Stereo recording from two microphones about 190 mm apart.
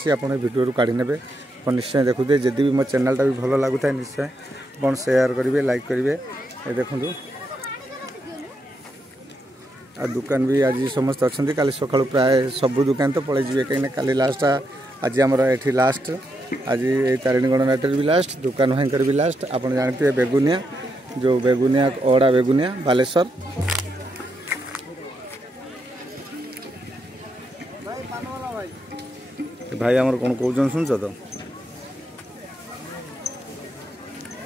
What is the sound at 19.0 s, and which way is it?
Speech, 35° right (ahead or behind).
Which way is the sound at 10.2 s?
15° right (ahead or behind).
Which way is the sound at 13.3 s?
25° right (ahead or behind).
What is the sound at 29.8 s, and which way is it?
Speech, centre (ahead or behind).